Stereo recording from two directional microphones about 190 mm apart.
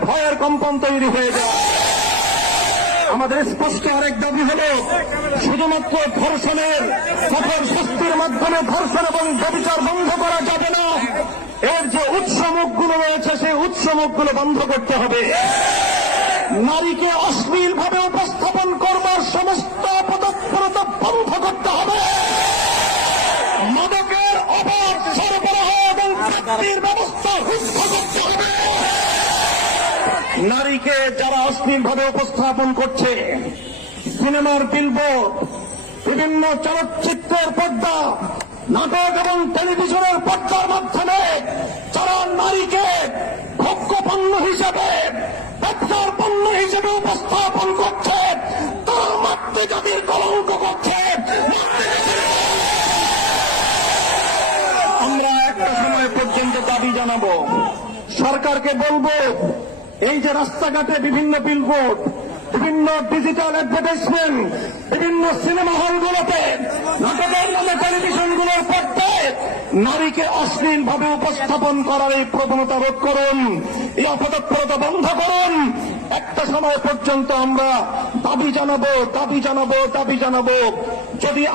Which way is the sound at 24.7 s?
35° right (ahead or behind).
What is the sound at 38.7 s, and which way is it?
A man's voice, 25° right (ahead or behind).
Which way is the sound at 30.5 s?
65° right (ahead or behind).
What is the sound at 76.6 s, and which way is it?
A man's voice, 25° right (ahead or behind).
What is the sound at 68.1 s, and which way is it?
A man's voice, 35° right (ahead or behind).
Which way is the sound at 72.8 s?
40° right (ahead or behind).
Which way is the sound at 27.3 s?
35° right (ahead or behind).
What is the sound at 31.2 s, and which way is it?
A man's voice, 35° right (ahead or behind).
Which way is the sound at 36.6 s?
25° right (ahead or behind).